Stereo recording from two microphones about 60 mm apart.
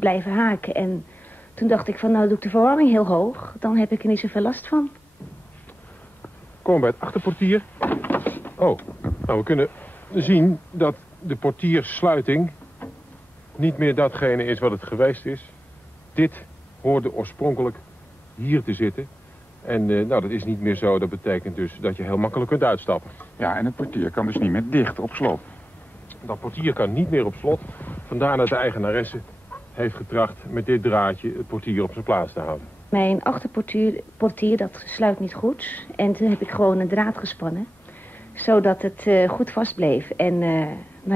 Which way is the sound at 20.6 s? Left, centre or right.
Left.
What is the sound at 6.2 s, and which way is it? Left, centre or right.
Speech, left.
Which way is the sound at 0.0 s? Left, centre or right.
Left.